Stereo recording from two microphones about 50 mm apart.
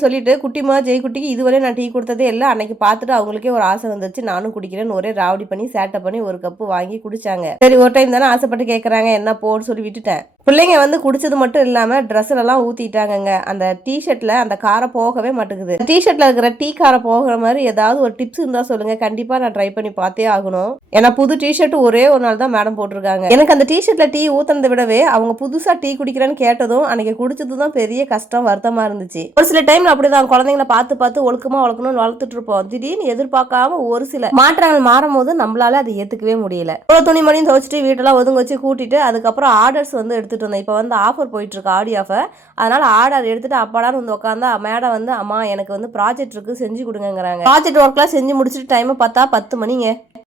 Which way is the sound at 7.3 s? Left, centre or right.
Right.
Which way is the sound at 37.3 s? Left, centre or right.
Right.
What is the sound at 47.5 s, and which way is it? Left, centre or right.
Speech, right.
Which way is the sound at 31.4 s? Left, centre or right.
Right.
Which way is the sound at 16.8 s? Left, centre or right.
Right.